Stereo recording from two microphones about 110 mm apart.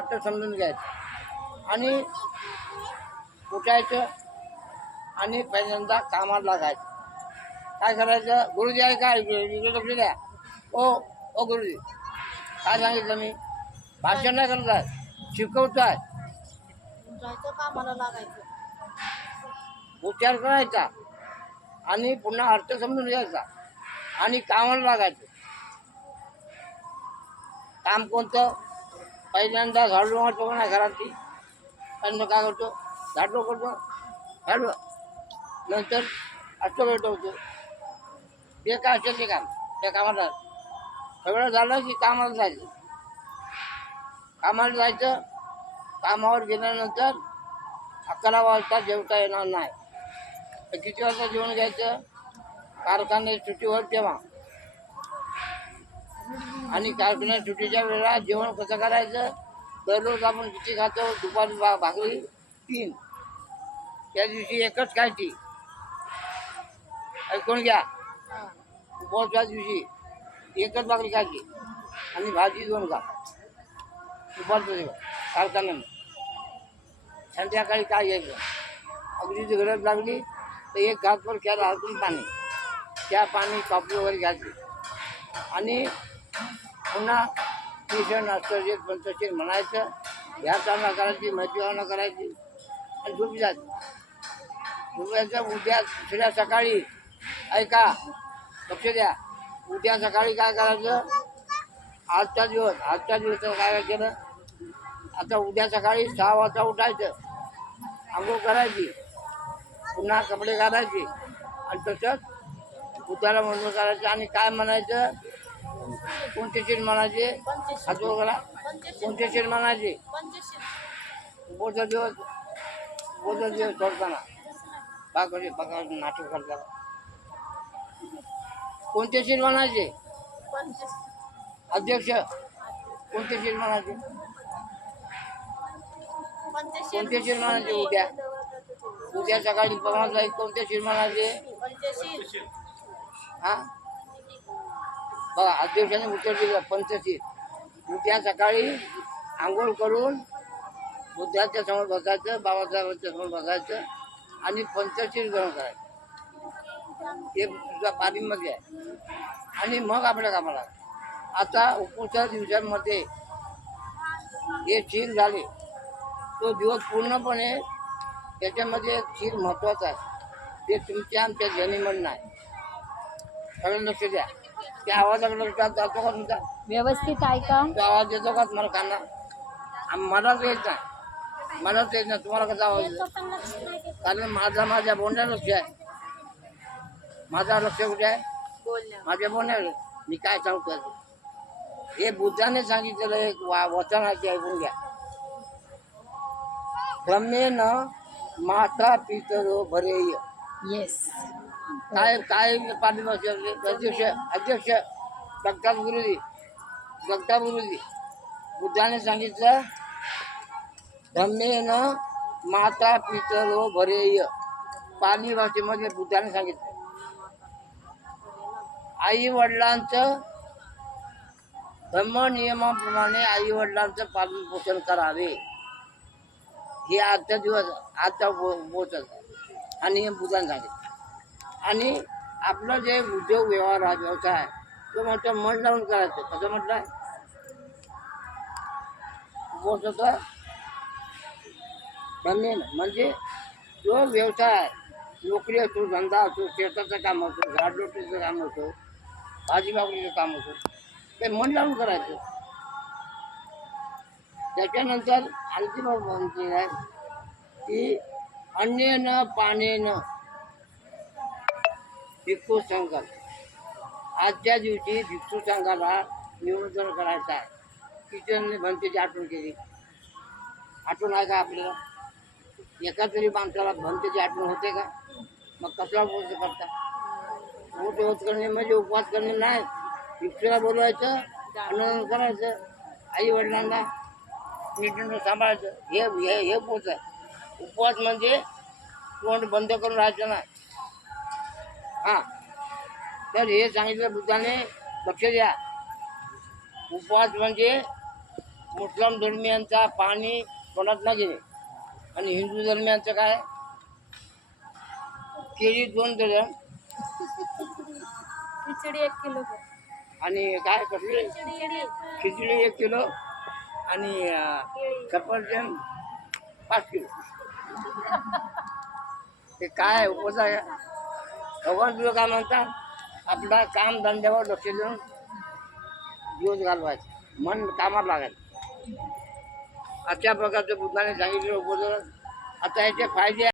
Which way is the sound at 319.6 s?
10° right (ahead or behind).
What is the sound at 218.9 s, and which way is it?
Speech, 30° right (ahead or behind).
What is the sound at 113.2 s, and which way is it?
A man's voice, 25° right (ahead or behind).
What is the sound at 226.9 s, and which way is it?
A man's voice, 25° right (ahead or behind).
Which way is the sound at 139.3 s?
30° right (ahead or behind).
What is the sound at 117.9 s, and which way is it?
A man's voice, 30° right (ahead or behind).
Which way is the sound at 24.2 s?
30° right (ahead or behind).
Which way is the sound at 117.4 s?
10° right (ahead or behind).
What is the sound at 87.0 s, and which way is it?
Speech, 30° right (ahead or behind).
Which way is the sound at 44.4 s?
40° right (ahead or behind).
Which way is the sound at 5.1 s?
35° right (ahead or behind).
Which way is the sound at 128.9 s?
40° right (ahead or behind).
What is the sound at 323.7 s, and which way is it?
Speech, 80° right.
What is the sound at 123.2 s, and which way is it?
A man's voice, 30° right (ahead or behind).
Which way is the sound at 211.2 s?
35° right (ahead or behind).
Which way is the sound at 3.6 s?
35° right (ahead or behind).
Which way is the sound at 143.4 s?
35° right (ahead or behind).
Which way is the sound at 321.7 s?
35° right (ahead or behind).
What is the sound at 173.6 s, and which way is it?
A man's voice, 30° right (ahead or behind).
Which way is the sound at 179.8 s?
20° right (ahead or behind).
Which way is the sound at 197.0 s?
25° right (ahead or behind).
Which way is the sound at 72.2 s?
25° right (ahead or behind).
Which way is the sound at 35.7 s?
40° right (ahead or behind).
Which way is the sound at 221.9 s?
35° right (ahead or behind).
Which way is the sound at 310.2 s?
55° right (ahead or behind).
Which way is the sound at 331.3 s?
35° right (ahead or behind).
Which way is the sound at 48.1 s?
40° right (ahead or behind).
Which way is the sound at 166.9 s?
35° right (ahead or behind).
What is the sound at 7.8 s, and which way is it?
A man's voice, 35° right (ahead or behind).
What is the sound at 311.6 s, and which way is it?
Speech, 10° right (ahead or behind).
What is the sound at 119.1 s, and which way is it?
A man's voice, 25° right (ahead or behind).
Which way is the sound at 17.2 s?
10° right (ahead or behind).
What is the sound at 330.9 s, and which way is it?
Speech, 15° right (ahead or behind).